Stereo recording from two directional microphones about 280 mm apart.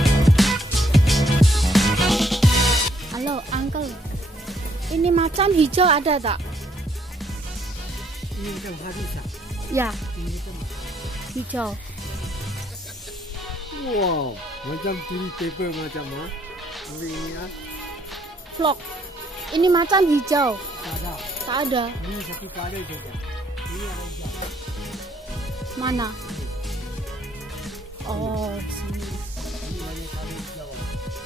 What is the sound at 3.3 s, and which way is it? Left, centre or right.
Music, right.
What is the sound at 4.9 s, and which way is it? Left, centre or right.
A woman's voice, right.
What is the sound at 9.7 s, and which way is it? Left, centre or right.
Speech, centre.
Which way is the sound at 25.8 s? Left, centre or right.
Centre.